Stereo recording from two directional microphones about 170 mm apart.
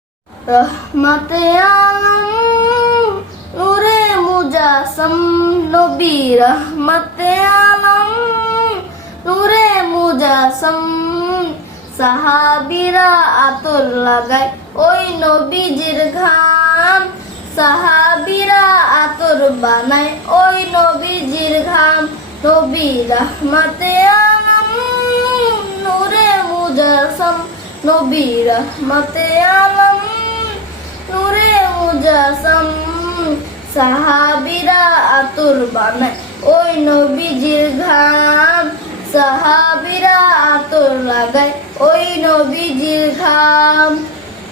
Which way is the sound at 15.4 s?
20° left (ahead or behind).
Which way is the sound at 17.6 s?
20° left (ahead or behind).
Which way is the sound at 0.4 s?
15° left (ahead or behind).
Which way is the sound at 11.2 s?
20° left (ahead or behind).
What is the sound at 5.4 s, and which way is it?
Female singing, 15° left (ahead or behind).